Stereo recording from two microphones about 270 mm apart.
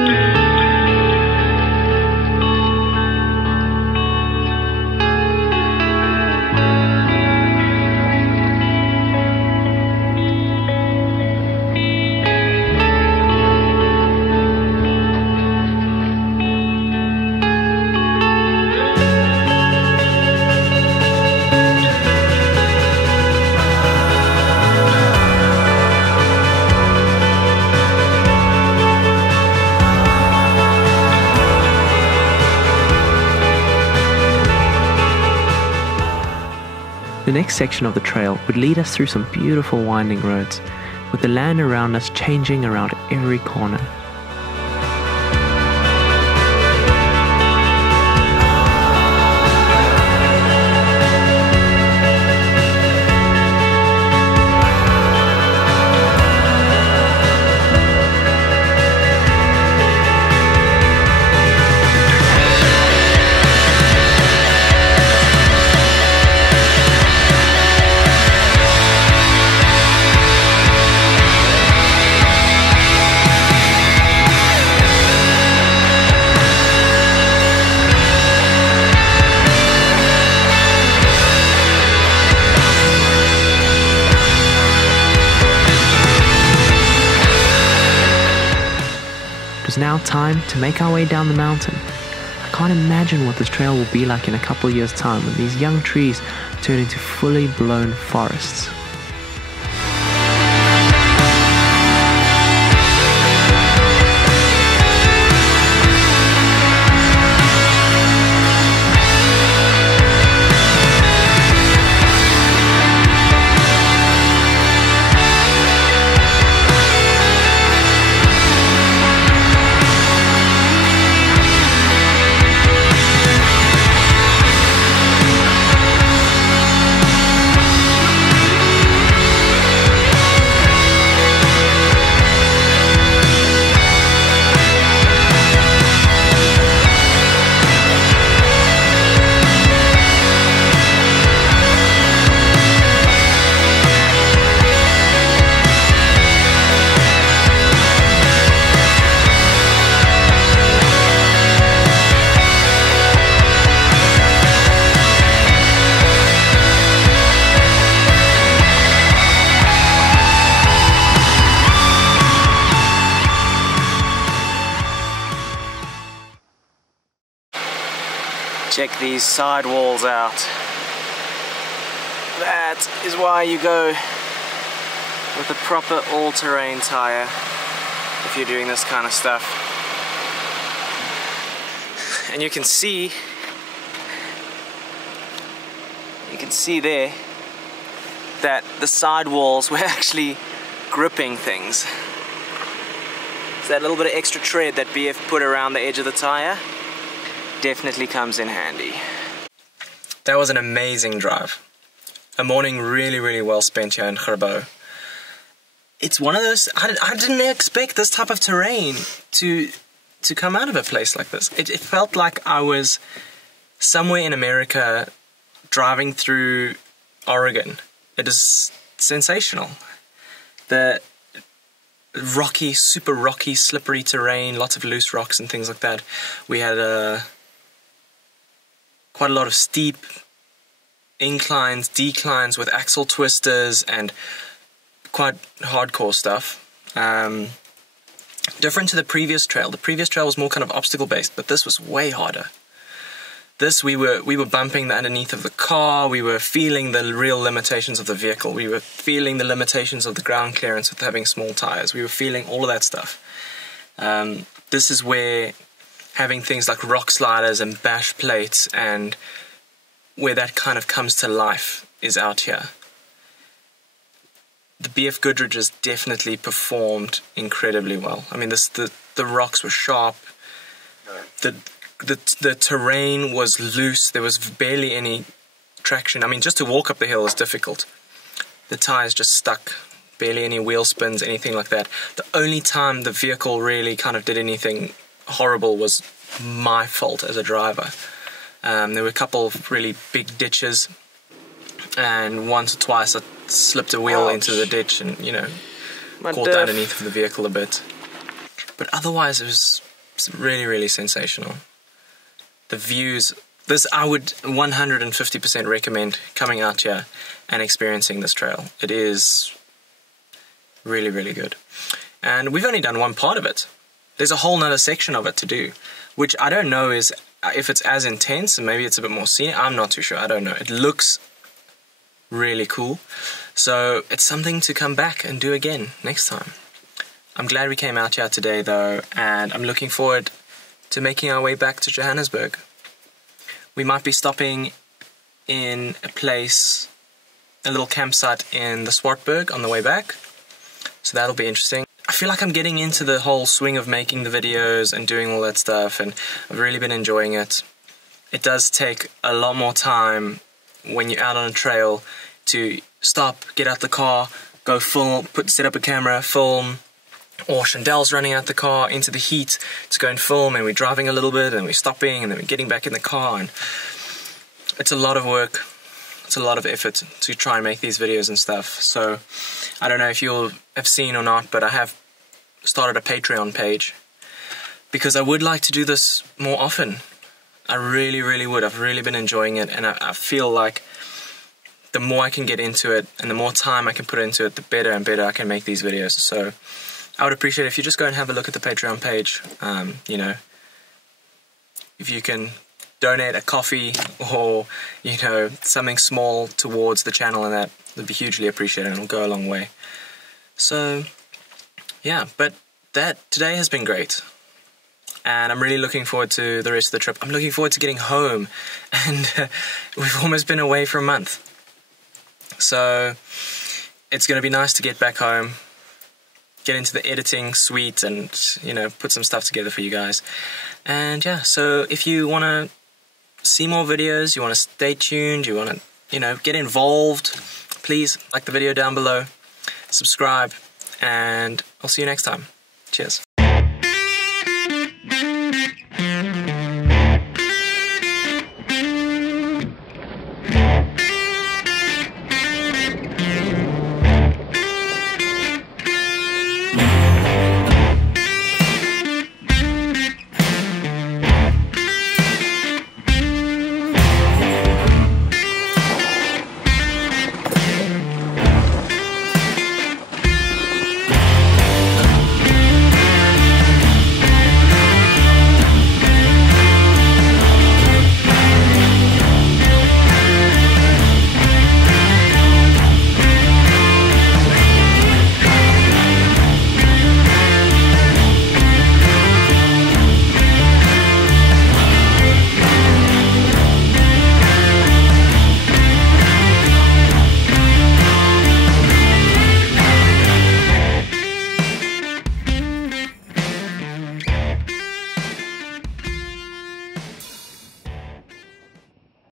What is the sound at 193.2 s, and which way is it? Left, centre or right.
Speech, centre.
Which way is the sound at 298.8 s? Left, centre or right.
Centre.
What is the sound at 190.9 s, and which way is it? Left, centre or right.
Speech, centre.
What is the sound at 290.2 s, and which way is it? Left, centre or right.
Speech, right.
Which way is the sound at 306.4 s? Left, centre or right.
Centre.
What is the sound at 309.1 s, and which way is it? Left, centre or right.
Speech, centre.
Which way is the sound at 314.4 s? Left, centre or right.
Centre.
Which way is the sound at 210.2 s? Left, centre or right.
Centre.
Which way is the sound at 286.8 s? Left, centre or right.
Centre.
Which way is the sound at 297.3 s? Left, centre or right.
Centre.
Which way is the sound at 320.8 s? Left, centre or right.
Centre.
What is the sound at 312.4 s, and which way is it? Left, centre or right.
Speech, centre.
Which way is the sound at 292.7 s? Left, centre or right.
Centre.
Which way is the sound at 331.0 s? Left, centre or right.
Right.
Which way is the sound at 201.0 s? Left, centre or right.
Centre.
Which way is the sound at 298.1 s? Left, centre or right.
Centre.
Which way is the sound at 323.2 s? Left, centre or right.
Centre.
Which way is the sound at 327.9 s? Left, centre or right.
Centre.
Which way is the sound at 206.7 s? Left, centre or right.
Centre.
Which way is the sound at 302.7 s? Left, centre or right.
Centre.